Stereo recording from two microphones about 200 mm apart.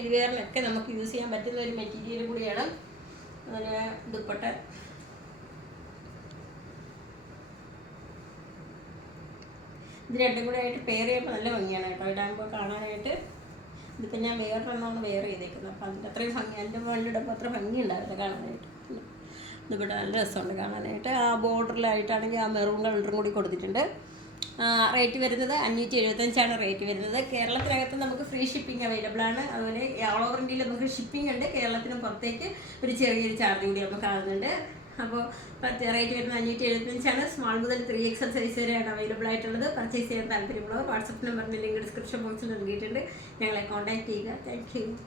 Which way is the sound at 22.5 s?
25° right (ahead or behind).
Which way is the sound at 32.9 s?
15° right (ahead or behind).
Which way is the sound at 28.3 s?
15° right (ahead or behind).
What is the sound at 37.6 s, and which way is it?
A woman's voice, 15° right (ahead or behind).